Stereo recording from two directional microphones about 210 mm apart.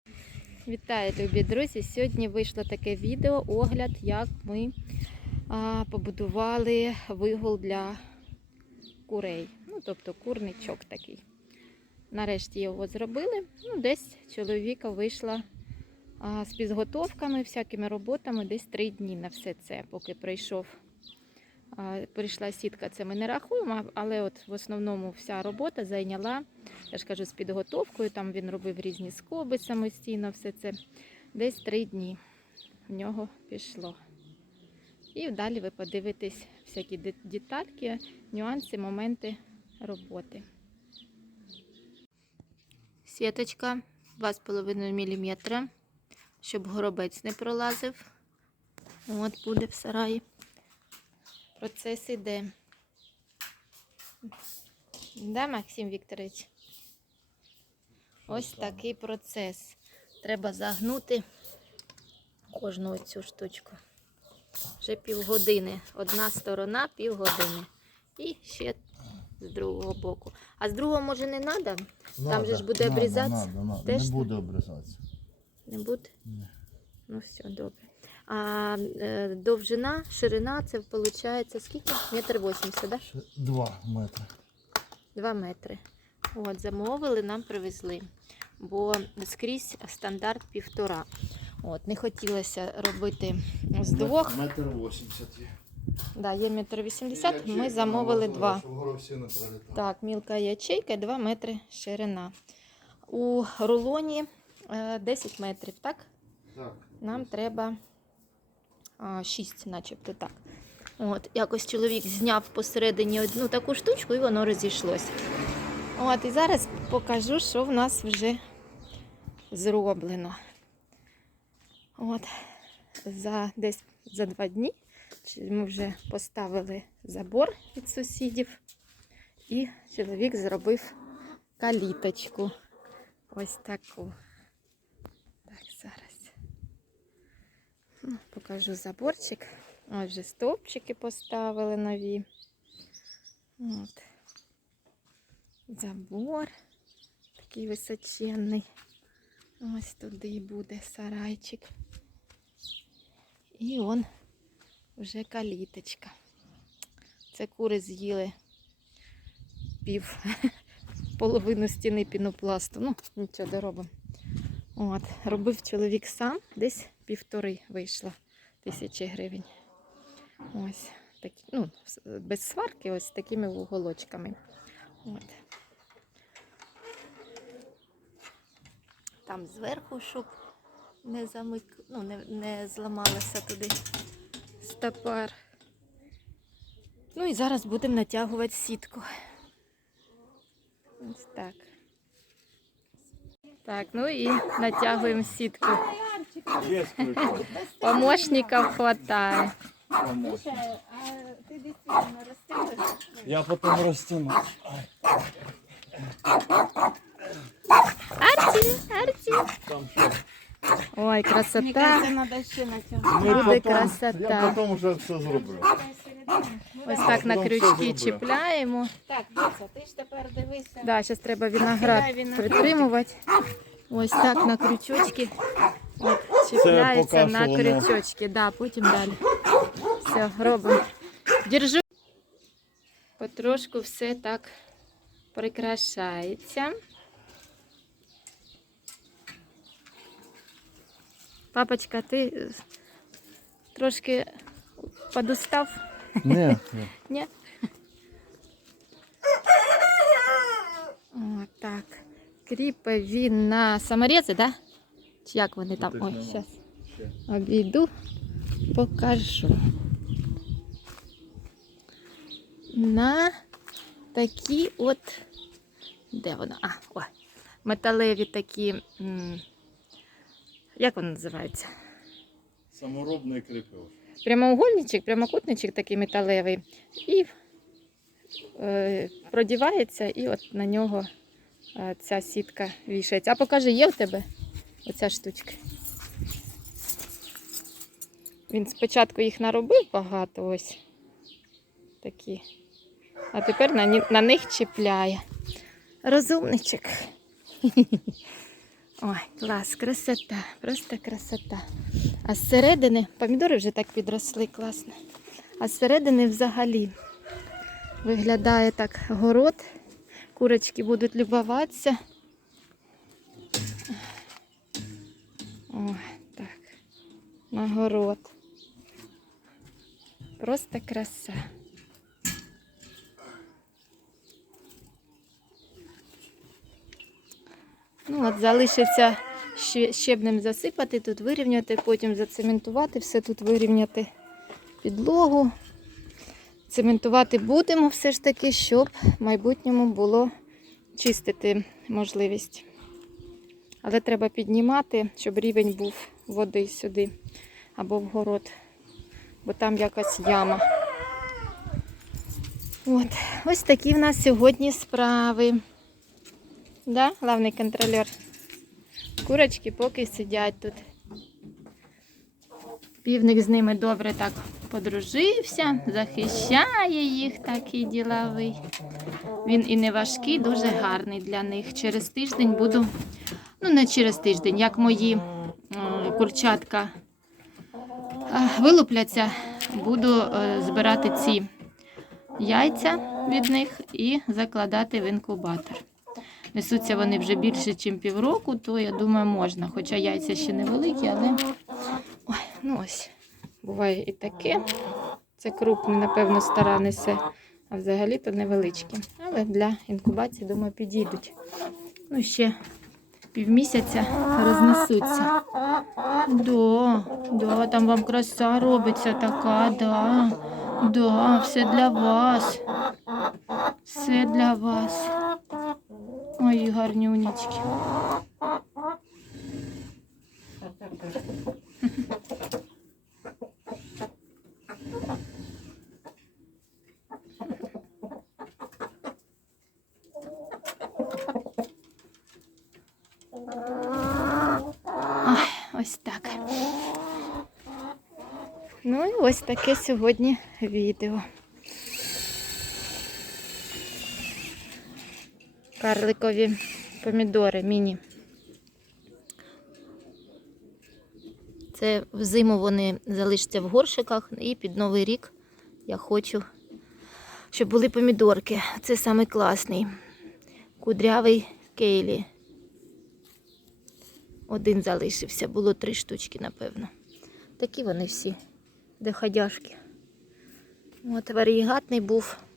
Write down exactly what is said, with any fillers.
Вітаю, любі друзі! Сьогодні вийшло таке відео, огляд, як ми а, побудували вигул для курей. Ну, тобто курничок такий. Нарешті його зробили. Ну, десь чоловіка вийшла а, з підготовками, всякими роботами, десь три дні на все це, поки прийшов. А, прийшла сітка, це ми не рахуємо, але от в основному вся робота зайняла, я ж кажу, з підготовкою, там він робив різні скоби самостійно, все це десь три дні в нього пішло. І далі ви подивитесь всякі детальки, нюанси, моменти роботи. Сіточка два з половиною міліметра, щоб горобець не пролазив. От буде в сараї. Процес іде. Да, Максим Вікторович? Ось такий процес. Треба загнути кожну оцю штучку. Вже півгодини. Одна сторона півгодини. І ще з другого боку. А з другого, може, не треба? Там же ж буде надо, обрізатися? Надо, надо. Теж не буде обрізатися. Не буде? Ні. Ну все, добре. А е, довжина, ширина, це виходить скільки? Метр вісімдесят, так? Два метри. Два метри. От, замовили, нам привезли. Бо скрізь стандарт півтора. От, не хотілося робити з двох. Метр вісімдесят є. Да, є метр вісімдесят, ми замовили два. Так, мілка ячейка, два метри ширина. У рулоні е, десять метрів, так? Так. Нам треба шість, начебто так. От, якось чоловік зняв посередині одну таку штучку і воно розійшлося. От, і зараз покажу, що в нас вже зроблено. От, за десь за два дні ми вже поставили забор від сусідів і чоловік зробив каліточку. Ось таку. Так, зараз. Покажу заборчик. Ось вже стовпчики поставили нові. От. Забор такий височенний. Ось туди буде сарайчик. І он вже каліточка. Це кури з'їли пів, половину стіни пінопласту. Ну, нічого, доробимо. От, робив чоловік сам, десь півтори вийшло тисячі гривень. Ось такі, ну, без сварки, ось такими вуголочками. От. Там зверху, щоб не замик, ну, не, не зламалося туди стопар. Ну і зараз будемо натягувати сітку. Ось так. Так, ну і натягуємо сітку. Помощників хватає. А ти дійсно розтягуєш? Я потім розтягну. Арчі, Арчі. Ой, красота. Буде красота. Я потім вже все зроблю. Ось так на крючки чіпляємо. Так, Доця, ти ж тепер дивися. Так, зараз треба виноград притримувати. Ось так на крючочки. От, чіпляється на крючочки. Да, потім далі. Все, робимо. Держу. Потрошку все так прикрашається. Папочка, ти трошки подустав? Ні. Ні? Ні? О, так. Кріпові на саморези, так? Да? Чи як вони там? Ой, зараз обійду, покажу. На такі от, де воно? А, о, металеві такі, м, як воно називається? Саморобний кріпеж. Прямоугольничок, прямокутничок такий металевий. І е, продівається, і от на нього е, ця сітка вішається. А покажи, є в тебе оця штучка? Він спочатку їх наробив багато, ось такі. А тепер на, на них чіпляє. Розумничок. Ой, клас, красота, просто красота. А зсередини, помідори вже так підросли, класно. А зсередини взагалі виглядає так город. Курочки будуть любуватися. Ой, так, на город. Просто краса. Ну от, залишиться щебнем засипати, тут вирівняти, потім зацементувати, все тут вирівняти підлогу. Цементувати будемо все ж таки, щоб в майбутньому було чистити можливість. Але треба піднімати, щоб рівень був води сюди або в город, бо там якась яма. От, ось такі в нас сьогодні справи. Да, главний контролер? Курочки поки сидять тут. Півник з ними добре так подружився, захищає їх, такий діловий. Він і не важкий, дуже гарний для них. Через тиждень буду, ну не через тиждень, як мої о, курчатка вилупляться, буду о, збирати ці яйця від них і закладати в інкубатор. Несуться вони вже більше, ніж півроку, то, я думаю, можна. Хоча яйця ще невеликі, але... Ой, ну ось, буває і таке. Це крупне, напевно, стара несе, а взагалі-то невеличкі. Але для інкубації, думаю, підійдуть. Ну, ще півмісяця рознесуться. Да, да, там вам краса робиться така, да. Да, все для вас. Все для вас. Ой, гарнюнечки. Ой, ось так. Ну і ось таке сьогодні відео. Карликові помідори міні. Це взиму вони залишаться в горшиках, і під Новий рік я хочу, щоб були помідорки. Це саме класний. Кудрявий кейлі. Один залишився, було три штучки, напевно. Такі вони всі доходяшки. От варігатний був.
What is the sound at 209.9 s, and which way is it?
Speech, 45° left (ahead or behind).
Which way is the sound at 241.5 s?
10° left (ahead or behind).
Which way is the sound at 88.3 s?
5° left (ahead or behind).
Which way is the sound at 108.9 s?
Centre (ahead or behind).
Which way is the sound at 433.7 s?
15° left (ahead or behind).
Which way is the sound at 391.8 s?
10° right (ahead or behind).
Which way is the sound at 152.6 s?
20° right (ahead or behind).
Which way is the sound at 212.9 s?
10° right (ahead or behind).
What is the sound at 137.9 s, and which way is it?
Speech, 15° left (ahead or behind).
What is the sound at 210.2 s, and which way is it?
Dog, 50° left (ahead or behind).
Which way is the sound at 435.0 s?
15° left (ahead or behind).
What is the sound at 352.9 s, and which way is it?
Speech, 10° left (ahead or behind).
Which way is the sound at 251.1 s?
5° left (ahead or behind).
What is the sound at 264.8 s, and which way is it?
Speech, 25° left (ahead or behind).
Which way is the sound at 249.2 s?
50° left (ahead or behind).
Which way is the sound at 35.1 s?
5° left (ahead or behind).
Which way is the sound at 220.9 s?
10° left (ahead or behind).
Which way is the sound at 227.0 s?
45° left (ahead or behind).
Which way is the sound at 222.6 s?
15° left (ahead or behind).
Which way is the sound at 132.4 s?
15° left (ahead or behind).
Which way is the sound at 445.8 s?
Centre (ahead or behind).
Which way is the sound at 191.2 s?
10° left (ahead or behind).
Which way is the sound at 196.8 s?
Centre (ahead or behind).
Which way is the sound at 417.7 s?
15° left (ahead or behind).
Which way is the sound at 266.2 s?
20° left (ahead or behind).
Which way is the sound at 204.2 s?
20° left (ahead or behind).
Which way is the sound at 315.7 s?
Centre (ahead or behind).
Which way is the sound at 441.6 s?
45° left (ahead or behind).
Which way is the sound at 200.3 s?
25° left (ahead or behind).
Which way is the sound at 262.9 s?
20° left (ahead or behind).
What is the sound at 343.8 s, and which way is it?
Speech, 5° left (ahead or behind).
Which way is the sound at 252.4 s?
10° left (ahead or behind).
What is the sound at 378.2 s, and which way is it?
A woman's voice, centre (ahead or behind).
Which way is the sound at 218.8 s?
25° left (ahead or behind).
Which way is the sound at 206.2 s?
25° left (ahead or behind).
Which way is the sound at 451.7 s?
5° left (ahead or behind).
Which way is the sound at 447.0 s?
5° left (ahead or behind).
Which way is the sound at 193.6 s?
5° left (ahead or behind).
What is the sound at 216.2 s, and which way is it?
Speech, 30° left (ahead or behind).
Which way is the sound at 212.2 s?
25° right (ahead or behind).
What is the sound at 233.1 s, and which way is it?
Speech, centre (ahead or behind).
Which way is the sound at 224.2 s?
20° right (ahead or behind).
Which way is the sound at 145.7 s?
10° left (ahead or behind).